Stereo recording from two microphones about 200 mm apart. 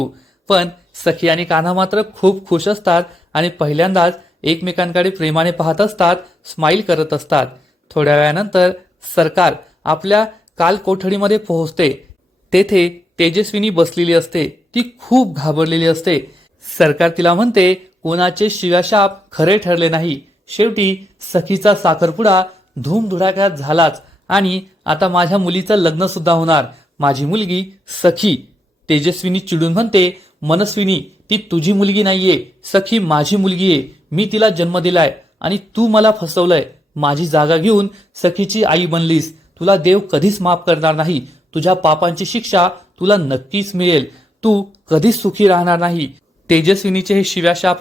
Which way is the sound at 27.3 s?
30° right (ahead or behind).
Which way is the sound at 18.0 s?
30° right (ahead or behind).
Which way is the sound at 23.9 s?
Centre (ahead or behind).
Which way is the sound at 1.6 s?
30° right (ahead or behind).